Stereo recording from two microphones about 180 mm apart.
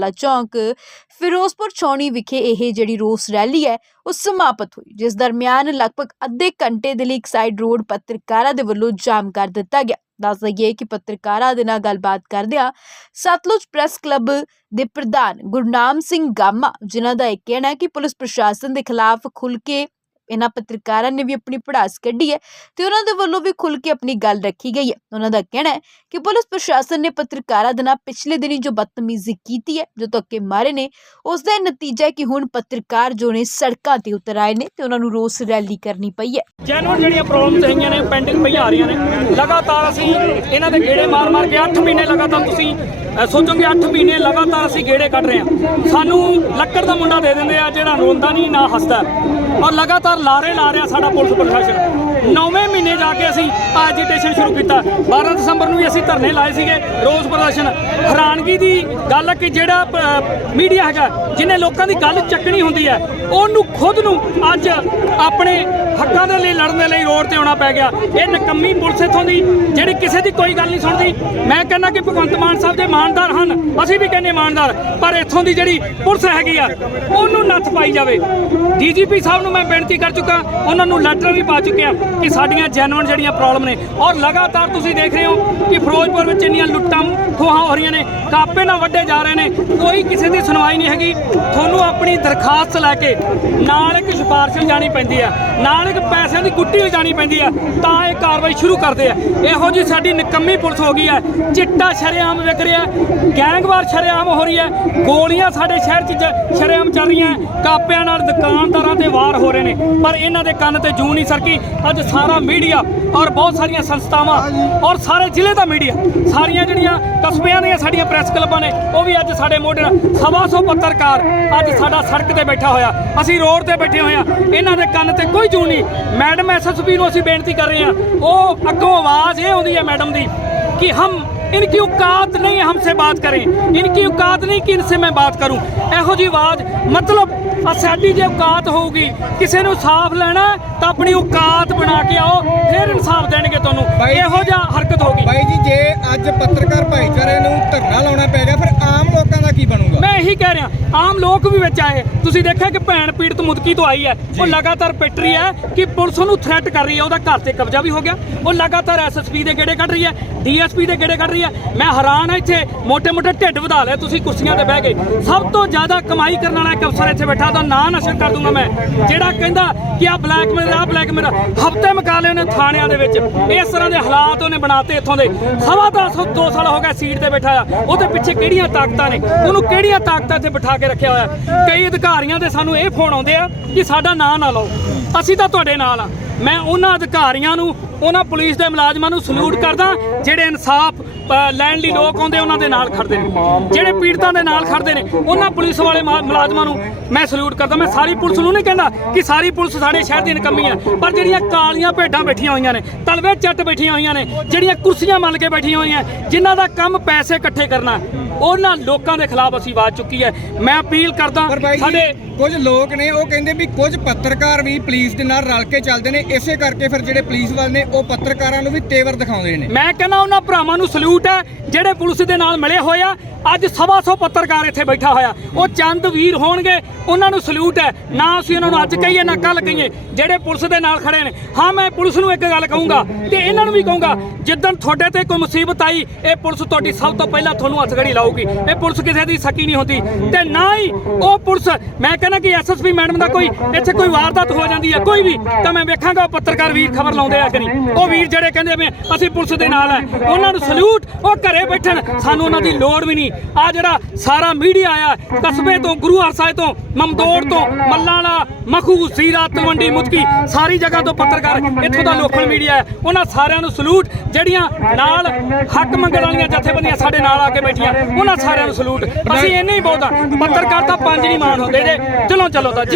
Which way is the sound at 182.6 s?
45° left (ahead or behind).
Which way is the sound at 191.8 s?
30° left (ahead or behind).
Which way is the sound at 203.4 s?
30° left (ahead or behind).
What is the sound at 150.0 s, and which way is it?
Speech, 30° left (ahead or behind).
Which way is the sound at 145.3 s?
80° left.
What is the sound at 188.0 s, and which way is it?
Speech, 40° left (ahead or behind).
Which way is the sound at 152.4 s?
30° left (ahead or behind).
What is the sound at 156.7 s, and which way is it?
Speech, 30° left (ahead or behind).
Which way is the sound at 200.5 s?
35° left (ahead or behind).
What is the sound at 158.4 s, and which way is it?
Speech, 30° left (ahead or behind).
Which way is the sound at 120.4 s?
30° left (ahead or behind).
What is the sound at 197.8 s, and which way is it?
Speech, 30° left (ahead or behind).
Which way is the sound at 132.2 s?
20° left (ahead or behind).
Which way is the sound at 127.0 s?
30° left (ahead or behind).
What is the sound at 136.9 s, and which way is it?
Speech, 20° left (ahead or behind).